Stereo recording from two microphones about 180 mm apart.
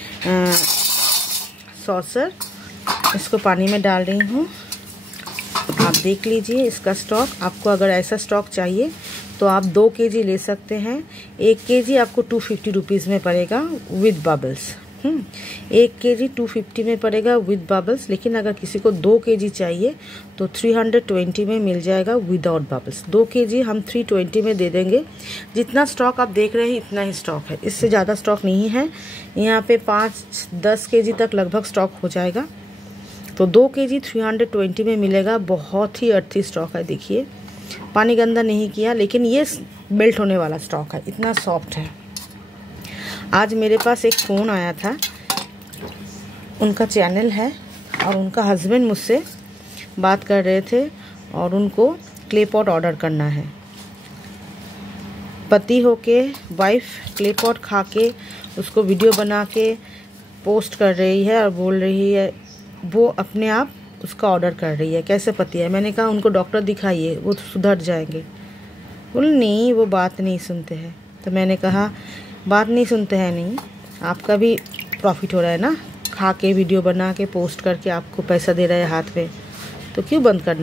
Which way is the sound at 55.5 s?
Centre (ahead or behind).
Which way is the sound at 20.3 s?
Centre (ahead or behind).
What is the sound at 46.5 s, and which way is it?
A woman's voice, 15° right (ahead or behind).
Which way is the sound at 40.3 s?
5° right (ahead or behind).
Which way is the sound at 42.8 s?
Centre (ahead or behind).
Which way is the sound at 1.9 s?
5° left (ahead or behind).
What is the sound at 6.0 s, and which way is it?
Speech, 5° left (ahead or behind).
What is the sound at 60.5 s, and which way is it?
Speech, 5° right (ahead or behind).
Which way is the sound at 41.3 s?
20° right (ahead or behind).